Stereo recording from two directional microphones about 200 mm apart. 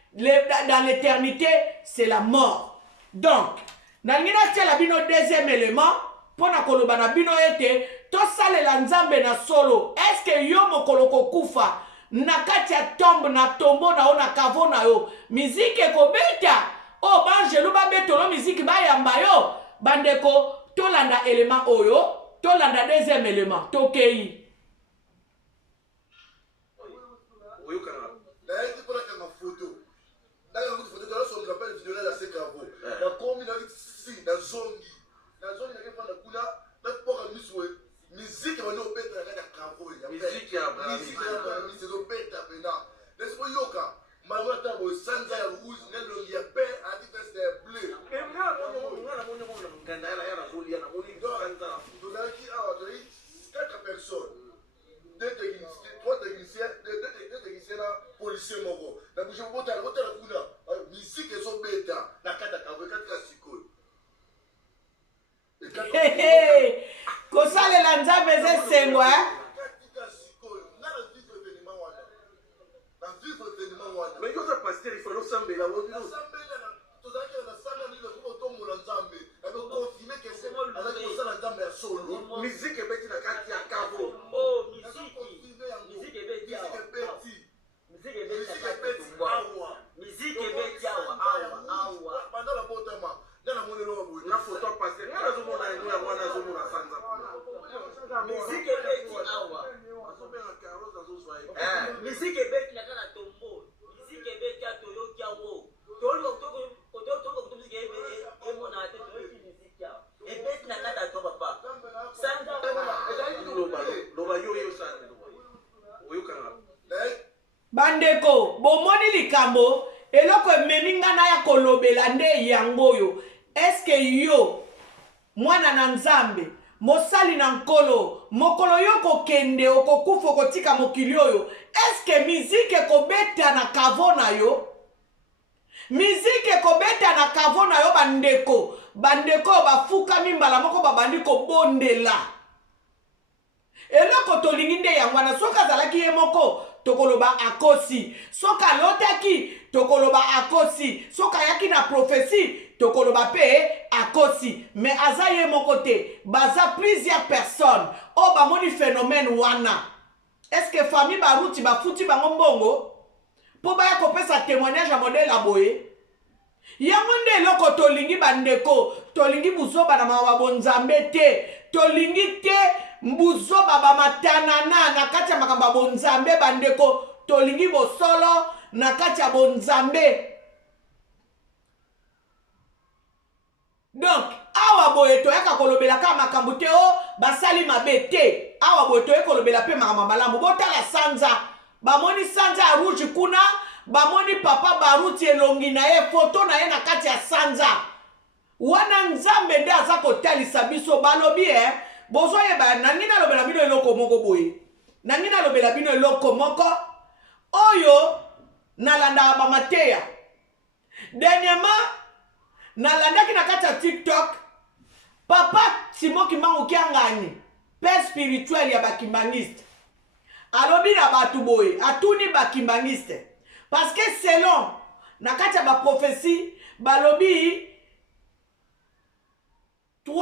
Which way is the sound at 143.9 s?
35° right (ahead or behind).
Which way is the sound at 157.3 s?
40° right (ahead or behind).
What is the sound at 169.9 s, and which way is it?
Speech, 40° right (ahead or behind).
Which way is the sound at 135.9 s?
35° right (ahead or behind).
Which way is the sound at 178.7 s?
35° right (ahead or behind).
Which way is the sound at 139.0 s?
35° right (ahead or behind).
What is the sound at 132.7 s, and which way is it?
Speech, 35° right (ahead or behind).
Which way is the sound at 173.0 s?
35° right (ahead or behind).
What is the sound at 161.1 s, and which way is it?
Speech, 35° right (ahead or behind).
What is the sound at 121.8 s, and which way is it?
Speech, 35° right (ahead or behind).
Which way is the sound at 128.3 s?
40° right (ahead or behind).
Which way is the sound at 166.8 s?
35° right (ahead or behind).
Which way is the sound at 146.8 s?
35° right (ahead or behind).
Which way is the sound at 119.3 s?
35° right (ahead or behind).